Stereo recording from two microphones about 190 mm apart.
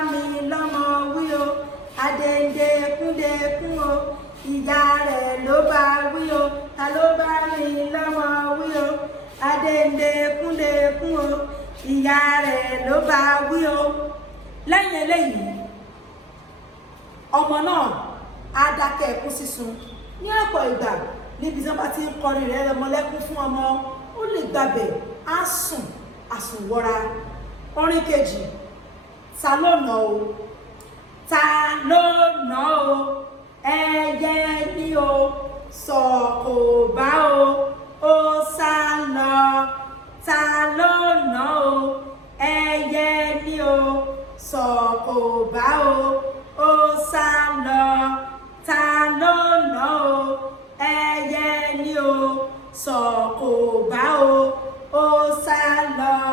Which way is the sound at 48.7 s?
10° left (ahead or behind).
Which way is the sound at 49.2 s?
15° left (ahead or behind).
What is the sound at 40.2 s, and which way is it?
Female singing, 15° left (ahead or behind).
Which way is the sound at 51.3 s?
15° left (ahead or behind).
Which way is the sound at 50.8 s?
15° left (ahead or behind).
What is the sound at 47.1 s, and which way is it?
Music, 10° left (ahead or behind).